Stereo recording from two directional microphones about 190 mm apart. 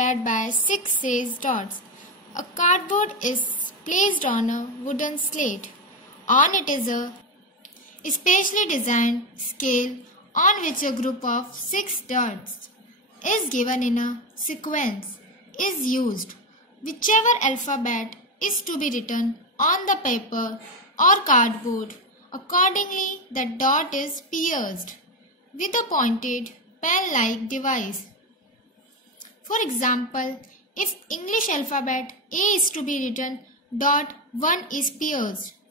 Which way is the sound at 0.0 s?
40° left (ahead or behind).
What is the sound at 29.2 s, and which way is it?
A woman's voice, 40° left (ahead or behind).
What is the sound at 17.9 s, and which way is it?
A woman's voice, 45° left (ahead or behind).